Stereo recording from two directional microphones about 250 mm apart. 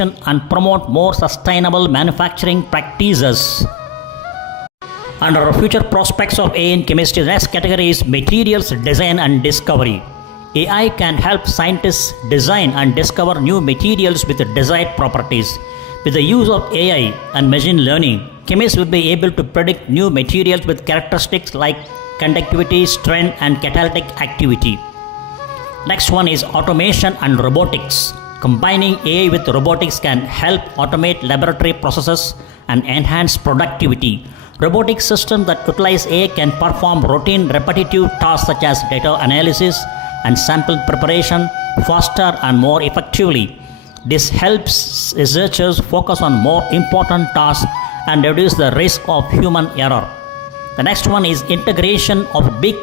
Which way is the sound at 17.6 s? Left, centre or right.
Left.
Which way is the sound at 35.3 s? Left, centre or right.
Left.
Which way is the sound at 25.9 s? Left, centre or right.
Left.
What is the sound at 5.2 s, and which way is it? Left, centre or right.
A man's voice, left.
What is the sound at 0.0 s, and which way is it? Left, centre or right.
A man's voice, left.